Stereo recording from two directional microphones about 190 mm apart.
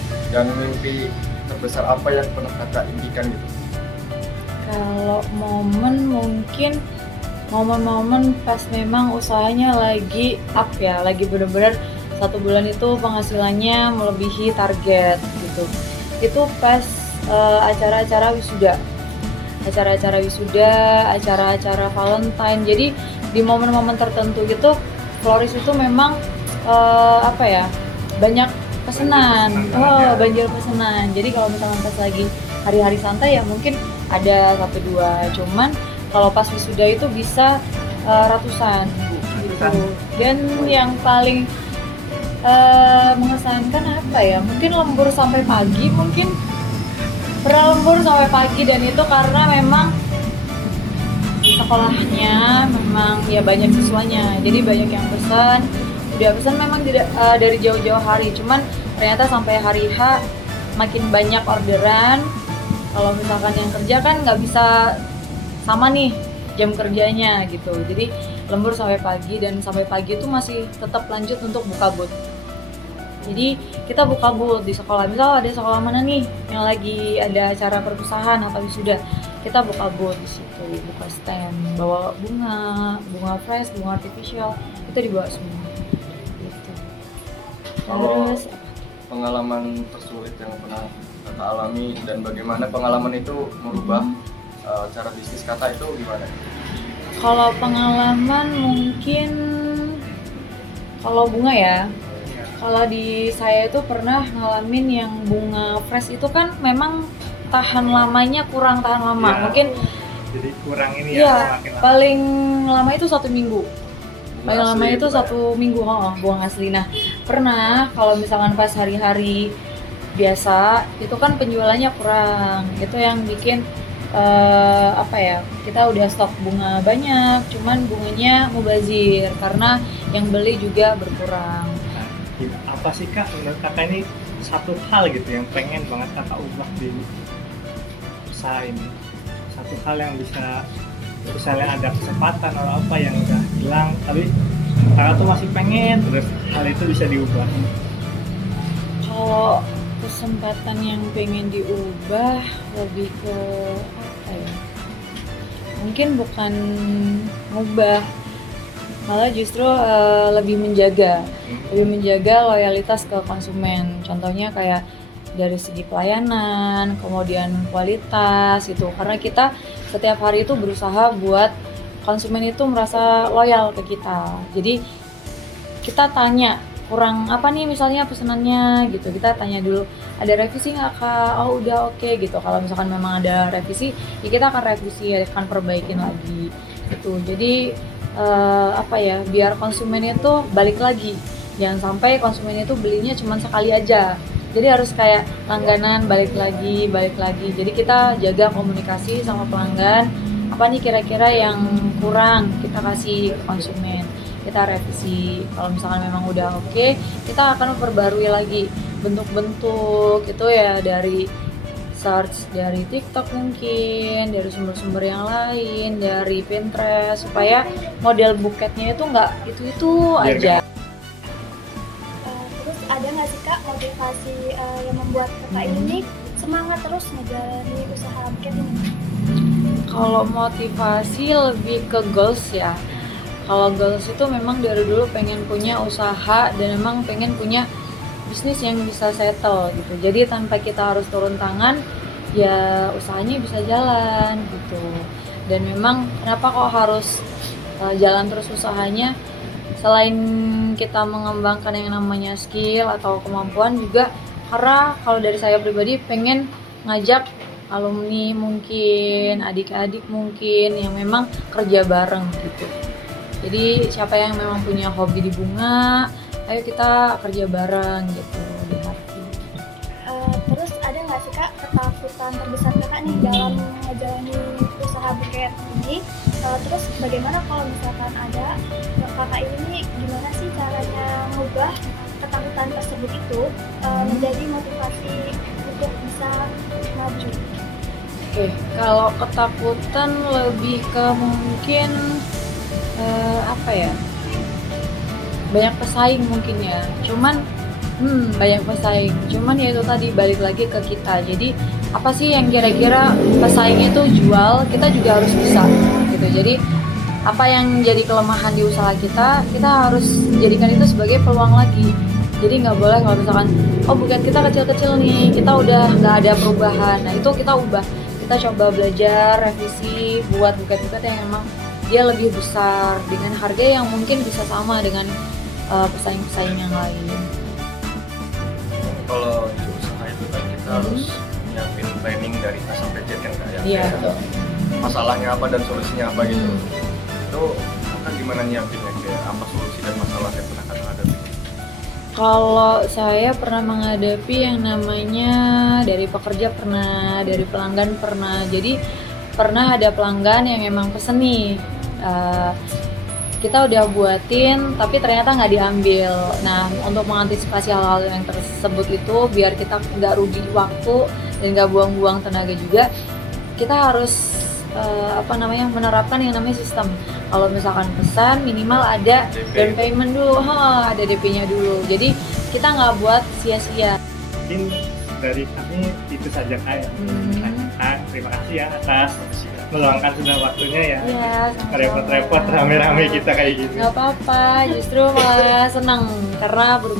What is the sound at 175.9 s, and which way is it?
A woman's voice, 30° left (ahead or behind).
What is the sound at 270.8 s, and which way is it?
Music, 35° right (ahead or behind).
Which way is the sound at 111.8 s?
35° left (ahead or behind).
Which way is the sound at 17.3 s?
35° left (ahead or behind).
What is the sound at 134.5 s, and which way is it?
Speech, 45° right (ahead or behind).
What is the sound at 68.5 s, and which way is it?
A woman's voice, 30° left (ahead or behind).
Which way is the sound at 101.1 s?
30° left (ahead or behind).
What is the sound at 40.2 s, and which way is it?
A woman's voice, 30° left (ahead or behind).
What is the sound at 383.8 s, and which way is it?
Music, 35° left (ahead or behind).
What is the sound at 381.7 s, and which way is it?
Speech, 40° right (ahead or behind).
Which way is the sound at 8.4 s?
35° left (ahead or behind).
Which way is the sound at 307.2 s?
25° left (ahead or behind).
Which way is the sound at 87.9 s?
25° left (ahead or behind).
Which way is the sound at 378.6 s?
40° right (ahead or behind).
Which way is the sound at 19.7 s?
30° left (ahead or behind).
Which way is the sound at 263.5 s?
25° left (ahead or behind).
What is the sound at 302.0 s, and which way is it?
A woman's voice, 25° left (ahead or behind).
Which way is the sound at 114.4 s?
25° left (ahead or behind).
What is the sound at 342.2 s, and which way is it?
A woman's voice, 30° left (ahead or behind).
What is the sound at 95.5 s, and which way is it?
A woman's voice, 20° left (ahead or behind).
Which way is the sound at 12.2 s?
35° left (ahead or behind).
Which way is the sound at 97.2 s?
30° left (ahead or behind).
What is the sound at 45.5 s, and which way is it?
A woman's voice, 30° left (ahead or behind).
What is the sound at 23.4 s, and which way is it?
A woman's voice, 35° left (ahead or behind).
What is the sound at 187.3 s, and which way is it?
A woman's voice, 25° left (ahead or behind).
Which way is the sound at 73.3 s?
30° left (ahead or behind).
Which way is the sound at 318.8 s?
30° left (ahead or behind).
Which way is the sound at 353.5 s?
25° left (ahead or behind).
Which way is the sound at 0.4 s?
20° left (ahead or behind).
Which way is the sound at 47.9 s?
30° left (ahead or behind).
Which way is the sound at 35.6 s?
30° left (ahead or behind).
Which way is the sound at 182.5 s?
25° left (ahead or behind).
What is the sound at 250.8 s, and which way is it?
Speech, 25° left (ahead or behind).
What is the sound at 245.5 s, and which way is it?
Speech, 25° left (ahead or behind).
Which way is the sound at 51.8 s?
30° left (ahead or behind).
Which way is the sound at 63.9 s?
30° left (ahead or behind).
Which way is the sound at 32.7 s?
35° left (ahead or behind).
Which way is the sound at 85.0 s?
25° left (ahead or behind).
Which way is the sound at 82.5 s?
30° left (ahead or behind).